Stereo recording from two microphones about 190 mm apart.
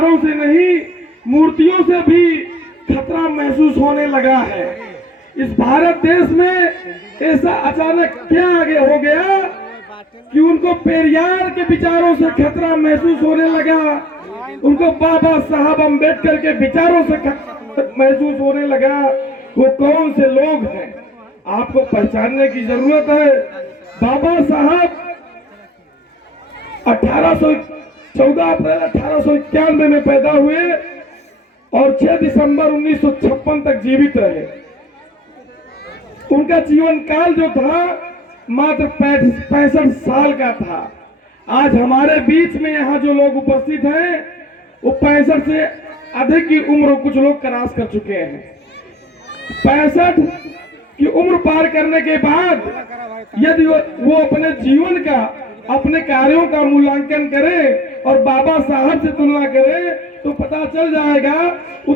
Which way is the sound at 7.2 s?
40° left (ahead or behind).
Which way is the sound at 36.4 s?
45° left (ahead or behind).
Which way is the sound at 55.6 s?
40° left (ahead or behind).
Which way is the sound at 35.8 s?
55° left (ahead or behind).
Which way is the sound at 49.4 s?
60° left (ahead or behind).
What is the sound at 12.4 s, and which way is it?
A man's voice, 45° left (ahead or behind).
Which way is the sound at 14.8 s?
45° left (ahead or behind).